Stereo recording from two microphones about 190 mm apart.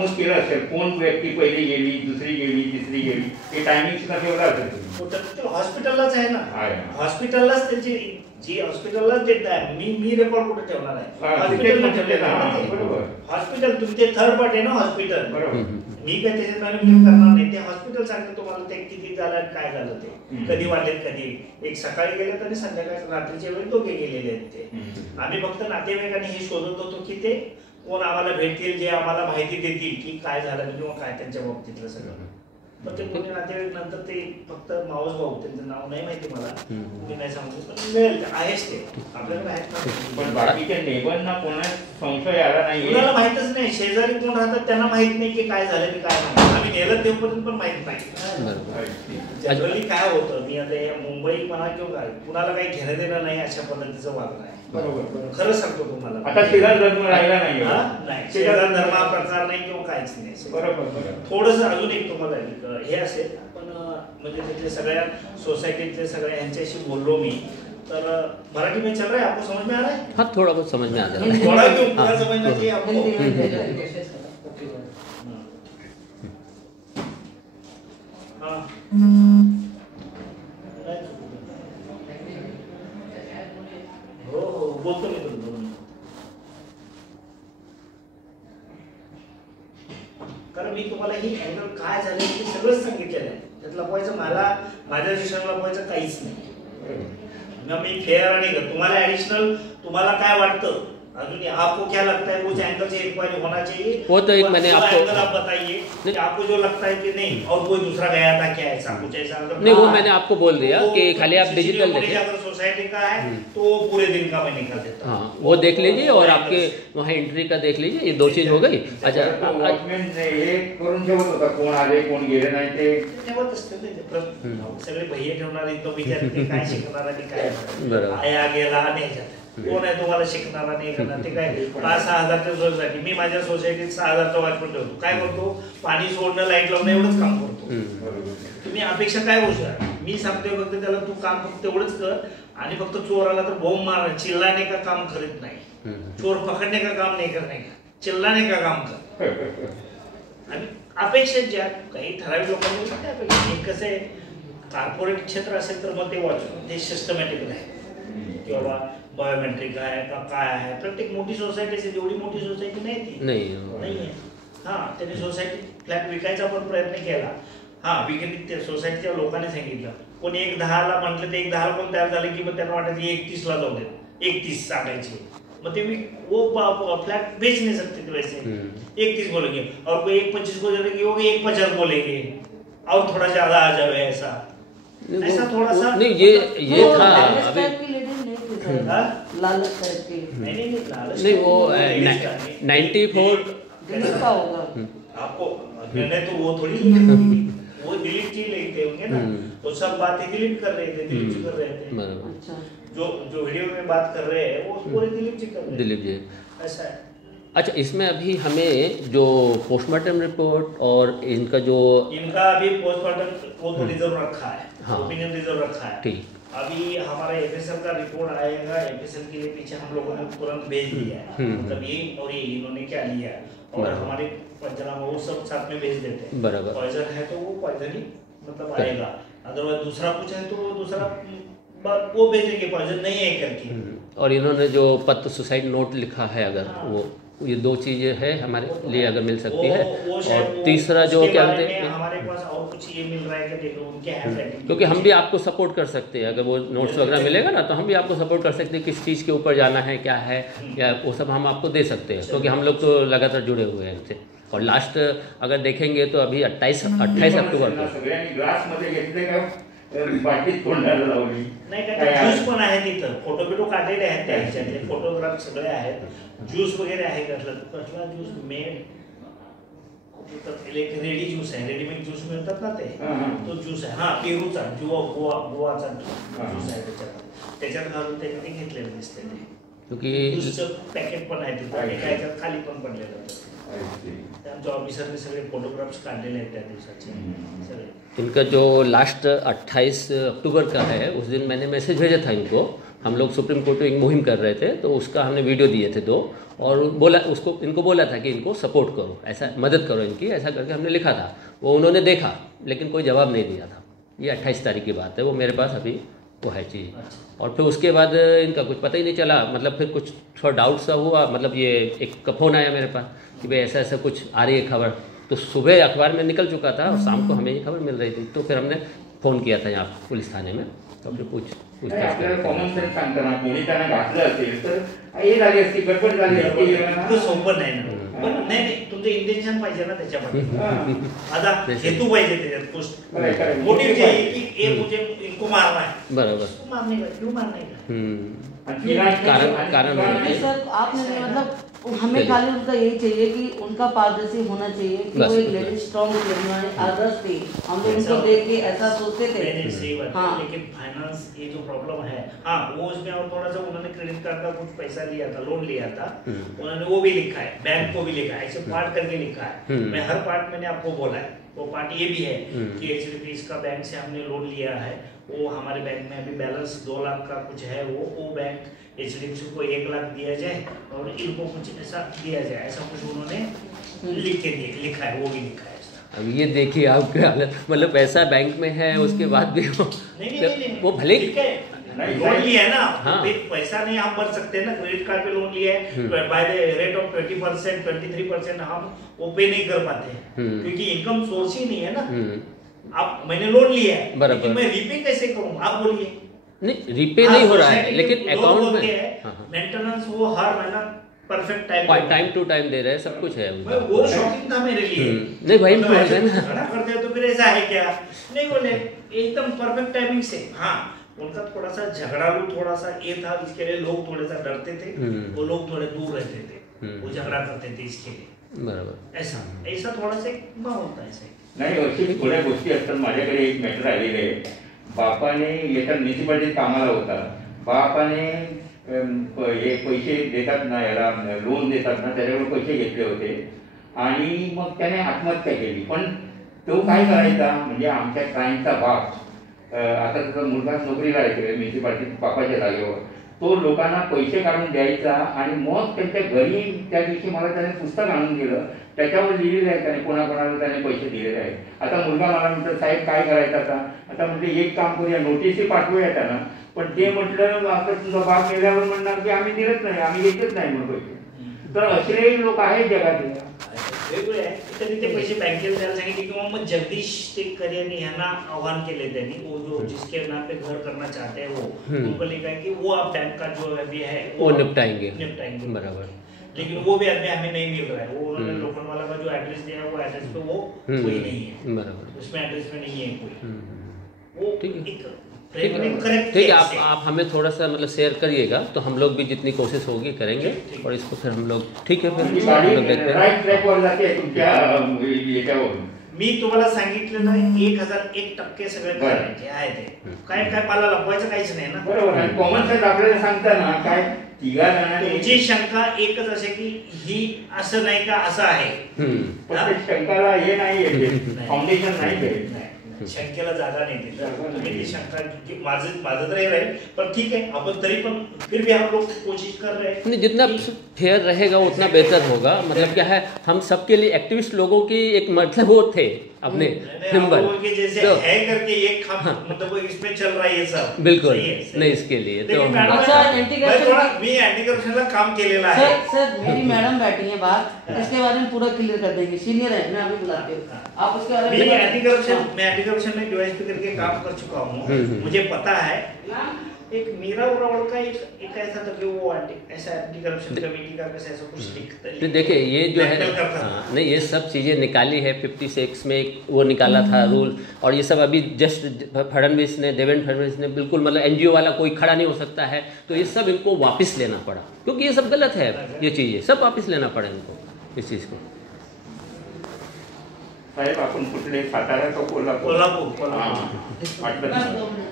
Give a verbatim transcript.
केलं असेल कोण व्यक्ती पहिली गेली दुसरी गेली तिसरी गेली ते टायमिंग सुद्धा ठेवलं असेल हॉस्पिटललाच आहे ना हॉस्पिटललाच त्यांची जी हॉस्पिटललाच डेट आहे मी मी रेकॉर्ड कुठे ठेवणार आहे हॉस्पिटल हॉस्पिटल तुमचे थर्ड पार्टी आहे ना हॉस्पिटल मी काय त्याच्यात मॅनिपुलेट करणार नाही ते हॉस्पिटल सांगते तुम्हाला ते किती झालं काय झालं ते कधी वाढलेत कधी एक सकाळी गेले तरी संध्याकाळी रात्रीच्या वेळी दोघे गेलेले आहेत ते आम्ही फक्त नातेवाईकांनी हे शोधत होतो की ते कोण आम्हाला भेटतील जे आम्हाला माहिती देतील की काय झालं किंवा काय त्यांच्या बाबतीतलं सगळं पण ते कोणी नातेवाईक नंतर ते फक्त मावस भाऊ त्यांचं नाव नाही माहिती मला मी नाही सांगतो पण मिळेल आहेच ते आपल्याकडे आहेत पण बाकीच्या नेबरना कोणा संशय आला नाही कोणाला माहितच नाही शेजारी कोण राहतात त्यांना माहित नाही की काय झालं की काय नाही आम्ही नेलं तेव्हापर्यंत पण माहित नाही जनरली काय होतं मी आता मुंबई म्हणा किंवा काय कुणाला काही घेणं देणं नाही अशा पद्धतीचं वागणं आहे बरोबर खरं सांगतो तुम्हाला आता शेजार धर्म राहिला नाही नाही शेजार धर्म हा प्रचार नाही किंवा काहीच नाही बरोबर थोडंसं अजून एक तुम्हाला हे असेल पण म्हणजे तिथले सगळ्या सोसायटीतले सगळ्या यांच्याशी बोललो मी तर मराठी में चल रहा है आपको समझ में आ रहा है हाँ थोड़ा बहुत समझ में आ रहा है थोड़ा क्यों पूरा समझना चाहिए आपको हाँ हो हो बोलतो मी तुमचं कारण मी तुम्हाला ही अँगल काय झाले ते सगळंच सांगितलेलं आहे त्यात लपवायचं मला माझ्या दृष्टीने लपवायचं काहीच नाही मी फेअर आणि तुम्हाला ऍडिशनल तुम्हाला काय वाटतं अजून आपको क्या लगता है वो एंगल से इंक्वायरी होना चाहिए वो तो एक मैंने आपको एंगल आप बताइए कि आपको जो लगता है कि नहीं और कोई दूसरा गया था क्या ऐसा कुछ ऐसा नहीं वो मैंने आपको बोल दिया कि खाली आप डिजिटल देखिए अगर सोसाइटी का है तो पूरे दिन का मैं निकाल देता हूं हां वो देख लीजिए और आपके वहां एंट्री का देख लीजिए ये दो चीज हो गई अच्छा वॉचमैन ने हे करून ठेवत होता कोण आले कोण गेले नाही ते ठेवत असते ते सगळे भैया ठेवणार इथं विचारते काय शिकणार आणि काय बरोबर आया गेला नाही कोण आहे तुम्हाला शिकणारा नाही करणार ते काय पाच सहा हजारच्या सोसायटी मी माझ्या सोसायटीत सहा हजारचा वॉचमन ठेवतो काय करतो पाणी सोडणं लाईट लावणं एवढंच काम करतो तुम्ही अपेक्षा काय होऊ शकता मी सांगतोय फक्त त्याला तू काम फक्त एवढंच कर आणि फक्त चोर आला तर बोंब मार चिल्लाने का काम करत नाही चोर पकडणे का काम नाही करणे का चिल्लाने का काम कर आणि अपेक्षा ज्या काही ठराविक लोकांनी कसं आहे कॉर्पोरेट क्षेत्र असेल तर मग ते वॉचमन ते सिस्टमॅटिक नाही किंवा बायोमेट्रिक आहे का काय आहे, प्रत्येक मोठी सोसायटी असेल, एवढी मोठी सोसायटी नाही ती नाही आहे. हां त्यांनी सोसायटी फ्लॅट विकायचा पण प्रयत्न केला. हां विक्री सोसायटीच्या लोकांनी सांगितलं, कोणी एक दहाला म्हटलं ते एक दहाला पण तयार झाले की मग त्यांना वाटायचं एकतीसला जाऊ देत, एकतीस सांगायचे, मग ते वो फ्लैट बेच नहीं सकते थे वैसे. इकतीस बोलेंगे और कोई एक पच्चीस को एक पचास बोलेंगे और थोड़ा ज्यादा आ जाए, ऐसा ऐसा थोड़ा सा नहीं. ये ये था लालच करके नहीं नहीं लालच नहीं, वो नाइन्टी फोर का होगा आपको निर्णय तो वो थोड़ी वो डिलीट ही लेते होंगे ना, वो सब बातें डिलीट कर रहे थे, डिलीट कर रहे थे. अच्छा जो जो वीडियो में बात कर रहे हैं वो पूरे दिलीप जी कर रहे हैं. दिलीप जी ऐसा है. अच्छा इसमें अभी हमें जो पोस्टमार्टम रिपोर्ट और इनका जो इनका अभी पोस्टमार्टम वो तो रिजर्व रखा है, ओपिनियन रिजर्व रखा है. ठीक. अभी हमारा एफएसएल का रिपोर्ट आएगा, एफएसएल के लिए पीछे हम लोगों ने तुरंत भेज दिया है, मतलब ये और ये इन्होंने क्या लिया और हमारे पंचनामा वो सब साथ में भेज देते हैं. बराबर. पॉइजन है तो वो पॉइजन ही मतलब आएगा, अदरवाइज दूसरा कुछ है तो दूसरा वो भेजेंगे, पॉइजन नहीं है करके. और इन्होंने जो पत्र सुसाइड नोट लिखा है अगर हाँ। वो ये दो चीजें है हमारे लिए अगर मिल सकती है, और तीसरा जो क्या हमारे पास और कुछ ये मिल रहा है कि देखो उनके हैंडराइटिंग, क्योंकि हम भी आपको सपोर्ट कर सकते हैं अगर वो नोट्स वगैरह मिलेगा ना, तो हम भी आपको सपोर्ट कर सकते हैं किस चीज़ के ऊपर जाना है, क्या है, या वो सब हम आपको दे सकते हैं, क्योंकि हम लोग तो लगातार जुड़े हुए हैं इनसे. और लास्ट अगर देखेंगे तो अभी अट्ठाईस अट्ठाईस अक्टूबर को बाटलीत कोणाला लावली नाही का, ज्यूस पण आहे तिथं, फोटो बिटो काढलेले आहेत त्या ह्याच्यातले, फोटोग्राफ सगळे आहेत, ज्यूस वगैरे आहे. कसला कसला ज्यूस मेड एक रेडी ज्यूस आहे, रेडीमेड ज्यूस मिळतात ना ते, तो ज्यूस आहे. हा पेरूचा जुवा गोवा गोवाचा ज्यूस आहे त्याच्यात, त्याच्यात घालून त्यांनी ते घेतलेलं दिसते, क्योंकि ज्यूसचं पॅकेट पण आहे तिथं आणि त्याच्यात खाली पण पडलेलं. आमच्या ऑफिसरने सगळे फोटोग्राफ्स काढलेले हैं त्या दिवसाचे सगळे. इनका जो लास्ट अट्ठाईस अक्टूबर का है उस दिन मैंने मैसेज भेजा था इनको, हम लोग सुप्रीम कोर्ट में एक मुहिम कर रहे थे तो उसका हमने वीडियो दिए थे दो, और बोला उसको इनको बोला था कि इनको सपोर्ट करो, ऐसा मदद करो इनकी, ऐसा करके हमने लिखा था. वो उन्होंने देखा लेकिन कोई जवाब नहीं दिया था. ये अट्ठाईस तारीख की बात है, वो मेरे पास अभी वो है चीज़। और फिर उसके बाद इनका कुछ पता ही नहीं चला, मतलब फिर कुछ थोड़ा डाउट सा हुआ, मतलब ये एक फ़ोन आया मेरे पास कि भाई ऐसा ऐसा कुछ आ रही है खबर। तो सुबह अखबार में निकल चुका था और शाम को हमें ये खबर मिल रही थी, तो फिर हमने फ़ोन किया था यहाँ पुलिस थाने में, तो फिर पूछ पूछताछ कॉमन सेन्स सांगताना कोणी त्यांना घातलं असेल तर हे झाली असती, गडबड झाली असती, तो सोपं नाही ना। पण नाही नाही, तुमचं इंटेन्शन पाहिजे ना त्याच्यामध्ये, आता हेतू पाहिजे त्याच्यात, मोटिव जे आहे की हे मुझे इनको मारना है, बरोबर, इसको मारने का क्यों मारना है, कारण कारण सर आपने मतलब हमें खाली उनका यही चाहिए कि उनका पारदर्शी होना चाहिए कि वो एक लेडी स्ट्रॉन्ग आदर्श थी, हम लोग उनको देख के ऐसा सोचते थे। सही बात है, लेकिन फाइनेंस ये जो प्रॉब्लम है, हाँ वो उसमें और थोड़ा सा उन्होंने क्रेडिट कार्ड का कुछ पैसा लिया था, लोन लिया था, उन्होंने वो भी लिखा है, बैंक को भी लिखा है, ऐसे पार्ट करके लिखा है। मैं हर पार्ट मैंने आपको बोला है, वो पार्ट ये भी है कि एचडीएफसी इसका बैंक से हमने लोन लिया है, वो हमारे बैंक में अभी बैलेंस दो लाख का कुछ है, वो वो बैंक एचडीएफसी को एक लाख दिया जाए और इनको कुछ ऐसा दिया जाए, ऐसा कुछ उन्होंने लिख के लिखा है, वो भी लिखा है। अब ये देखिए आपके हालत, मतलब पैसा बैंक में है उसके बाद भी वो नहीं, नहीं, नहीं, नहीं, वो भले लोन लिया है ना, हाँ। पैसा नहीं हम भर सकते ना, क्रेडिट कार्ड पे लोन लिया है by the rate of twenty percent twenty three percent हम वो पे नहीं कर पाते क्योंकि इनकम सोर्स ही नहीं है ना। अब मैंने लोन लिया है लेकिन मैं रीपे कैसे करूँ, आप बोलिए। नहीं रीपे नहीं हो रहा है, लेकिन अकाउंट में मेंटेनेंस वो हर महीना perfect time time to time दे रहे हैं, सब कुछ है उनका। वो शॉकिंग था मेरे लिए। नहीं भाई बोल रहे हैं ना, खड़ा कर दे तो फिर ऐसा है क्या, नहीं बोले एकदम परफेक्ट टाइमिंग से। हाँ उनका थोड़ा सा झगड़ालू थोड़ा सा ये था, इसके लिए लोग थोड़े सा डरते थे, वो लोग थोड़े दूर रहते थे, वो झगड़ा करते थे इसके लिए, बराबर ऐसा ऐसा थोड़ा सा होता है। नाही अशी थोड्या गोष्टी असतात। माझ्याकडे एक मॅटर आलेले आहे, बापाने एका म्युनिसिपालिटीत कामाला होता, बापाने हे पैसे देतात ना, याला लोन देतात ना, त्याच्याकडून पैसे घेतले होते आणि मग त्याने आत्महत्या केली। पण तो काय करायचा, म्हणजे आमच्या क्लायंटचा बाप, आता त्याचा मुलगा नोकरीला आहे म्युनिसिपालिटीत बापाच्या जागेवर, तो लोकांना पैसे काढून द्यायचा आणि मग त्यांच्या घरी त्या दिवशी मला त्याने पुस्तक आणून दिलं, त्याच्यावर लिहिलेलं आहे त्याने कोणाकोणाला त्याने पैसे दिलेले आहेत। आता मुलगा मला म्हटलं साहेब काय करायचं आता, आता म्हणजे एक काम करूया, नोटीसही पाठवूया त्यांना, पण ते म्हटलं आता तुझा बाप गेल्यावर म्हणणार की आम्ही दिलंच नाही, आम्ही घेतच नाही म्हणून पैसे। तर असे लोक आहेत जगातील वेगवेगळे आहे, तरी ते पैसे बँकेत द्यायला सांगितले किंवा मग जगदीश टेककर यांनी ह्यांना आव्हान केले त्यांनी, वो जो जिसके नाम पे घर करना चाहते हैं वो उनको लिखा है कि वो आप बैंक का जो अभी है वो निपटाएंगे निपटाएंगे बराबर, लेकिन वो भी अभी हमें नहीं मिल रहा है। वो उन्होंने लोखंडवाला का जो एड्रेस दिया वो एड्रेस पे वो कोई नहीं है बराबर, उसमें एड्रेस में नहीं है कोई, वो एक ठीक है। आप आप हमें थोड़ा सा मतलब शेयर करिएगा तो हम लोग भी जितनी कोशिश होगी करेंगे और इसको फिर हम लोग ठीक है फिर हम लोग देखते हैं। मी तुम्हाला सांगितलं ना एक हजार एक टक्के सगळे करायचे आहे ते, काय काय पाला लपवायचं काहीच नाही ना, बरोबर। कॉमन सेन्स आपल्याला सांगता ना काय तिघा जणांनी तुमची शंका एकच असे की ही असं नाही का असं आहे, पण शंकाला हे नाही फाउंडेशन नाही, शंकेला जागा नाही देत शंका माझं माझं तर हे राहील, पण ठीक है अपन तरी पण फिर भी हम लोग कोशिश कर रहे हैं, जितना फेयर रहेगा उतना बेहतर होगा। मतलब क्या है, हम सबके लिए एक्टिविस्ट लोगों की एक मतलब वो थे अपने नंबर जैसे तो, है करके एक हाँ, मतलब इसमें चल रहा है ये सब बिल्कुल नहीं इसके लिए तो मी एंटी करप्शनला काम केलेला आहे। सर मेरी मैडम बैठी है बात, इसके बारे में पूरा क्लियर कर देंगे, सीनियर है, मैं अभी बुलाती हूँ आप उसके बारे में। एंटी करप्शन मैं एंटी करप्शन में डीवाईएसपी करके काम कर चुका हूँ, मुझे पता है। एक मीरा उरावड़ का एक एक ऐसा था कि वो ऐसा एंटी करप्शन कमेटी का कैसे ऐसा कुछ लिखता है। देखिए ये जो है हाँ, नहीं ये सब चीज़ें निकाली है फिफ्टी सिक्स में एक वो निकाला था रूल, और ये सब अभी जस्ट फडणवीस ने देवेंद्र फडणवीस ने बिल्कुल मतलब एनजीओ वाला कोई खड़ा नहीं हो सकता है, तो ये सब इनको वापस लेना पड़ा क्योंकि ये सब गलत है, ये चीज़ें सब वापस लेना पड़ा इनको इस चीज़ को। साहेब आपण कुठले सातारा का कोल्हापूर? कोल्हापूर।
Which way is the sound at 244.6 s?
60° left (ahead or behind).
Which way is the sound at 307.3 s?
65° left (ahead or behind).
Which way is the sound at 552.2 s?
60° left (ahead or behind).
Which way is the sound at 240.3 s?
65° left (ahead or behind).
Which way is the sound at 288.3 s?
60° left (ahead or behind).